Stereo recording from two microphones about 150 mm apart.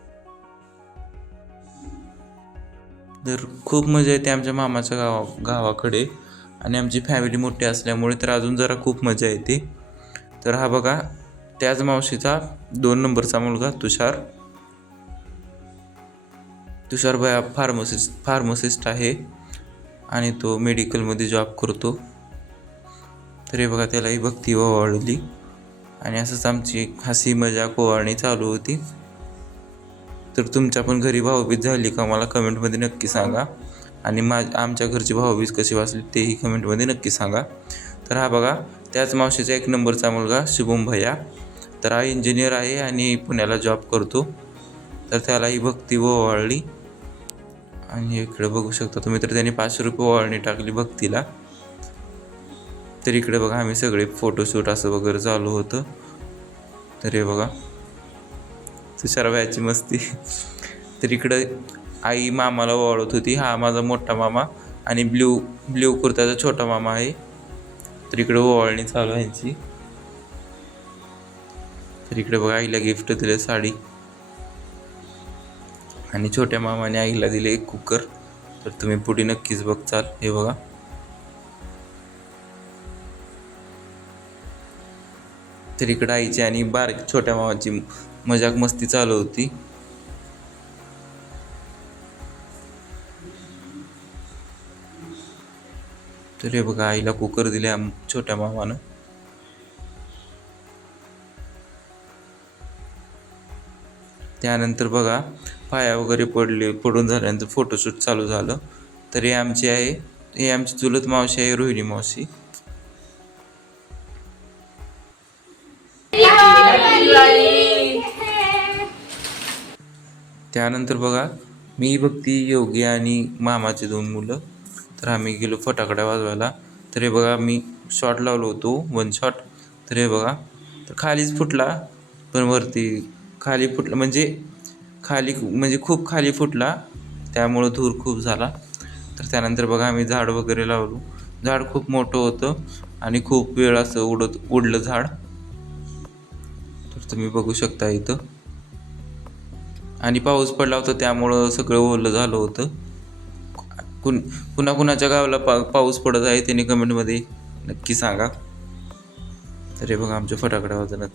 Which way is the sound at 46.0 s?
10° right (ahead or behind).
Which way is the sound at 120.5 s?
15° right (ahead or behind).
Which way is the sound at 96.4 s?
15° right (ahead or behind).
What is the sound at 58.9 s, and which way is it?
Speech, 10° right (ahead or behind).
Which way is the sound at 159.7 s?
15° right (ahead or behind).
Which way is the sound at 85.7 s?
15° right (ahead or behind).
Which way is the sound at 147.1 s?
5° right (ahead or behind).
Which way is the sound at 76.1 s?
10° right (ahead or behind).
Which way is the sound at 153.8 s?
10° right (ahead or behind).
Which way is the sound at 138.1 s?
10° right (ahead or behind).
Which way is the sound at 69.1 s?
10° right (ahead or behind).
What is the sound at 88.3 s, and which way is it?
Speech, 10° right (ahead or behind).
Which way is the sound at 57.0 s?
10° right (ahead or behind).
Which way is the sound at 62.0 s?
15° right (ahead or behind).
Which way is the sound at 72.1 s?
10° right (ahead or behind).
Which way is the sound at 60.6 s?
10° right (ahead or behind).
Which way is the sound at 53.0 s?
15° right (ahead or behind).